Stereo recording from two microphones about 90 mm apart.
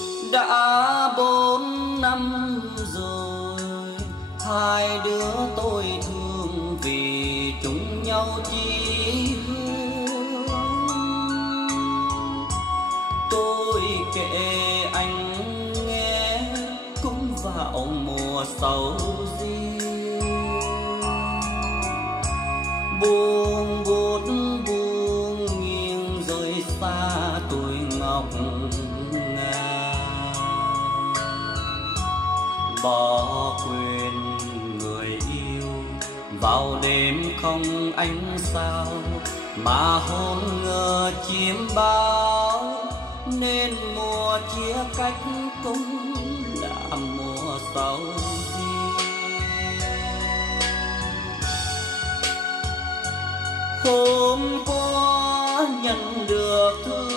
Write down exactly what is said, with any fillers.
Đã bốn năm rồi, hai đứa tôi thương vì chung nhau chí hướng. Tôi kể anh nghe cũng vào mùa sầu riêng, buông bút buông nghiêng rơi xa tuổi ngọc ngà, bỏ quên người yêu vào đêm không ánh sao, mà hôn ngờ chiếm bao nên mùa chia cách cũng là mùa sầu riêng. Hôm qua nhận được thư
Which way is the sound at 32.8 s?
30° right (ahead or behind).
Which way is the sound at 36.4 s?
35° right (ahead or behind).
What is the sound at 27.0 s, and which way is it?
Music, 45° left (ahead or behind).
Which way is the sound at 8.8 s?
50° left (ahead or behind).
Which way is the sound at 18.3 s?
30° right (ahead or behind).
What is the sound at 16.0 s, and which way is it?
Music, 50° left (ahead or behind).